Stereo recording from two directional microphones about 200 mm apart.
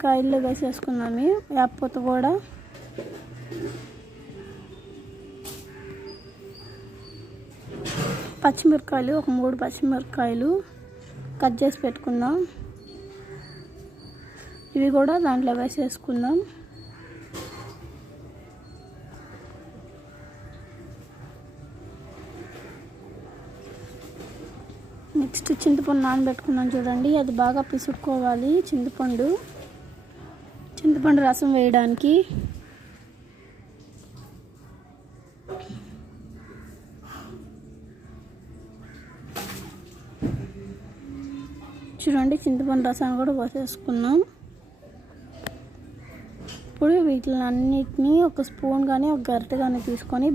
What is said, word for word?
కాయల్లో వేసేసుకున్నాము వేపపూత కూడా. పచ్చిమిరపకాయలు ఒక మూడు పచ్చిమిరపకాయలు కట్ చేసి పెట్టుకుందాం. ఇవి కూడా దాంట్లో వేసేసుకుందాం. నెక్స్ట్ చింతపండు నానబెట్టుకున్నాం చూడండి, అది బాగా పిసుక్కోవాలి. చింతపండు చింతపండు రసం వేయడానికి చూడండి, చింతపండు రసాన్ని కూడా పోసేసుకున్నాం. ఇప్పుడు వీటిని అన్నిటినీ ఒక స్పూన్ కానీ ఒక గరిటె కానీ తీసుకొని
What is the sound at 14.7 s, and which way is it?
A woman's voice, 10° right (ahead or behind).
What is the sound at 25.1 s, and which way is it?
A woman's voice, 10° right (ahead or behind).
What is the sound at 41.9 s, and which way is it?
A woman's voice, 10° right (ahead or behind).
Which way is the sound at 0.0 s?
10° right (ahead or behind).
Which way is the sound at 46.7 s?
10° right (ahead or behind).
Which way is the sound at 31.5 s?
35° right (ahead or behind).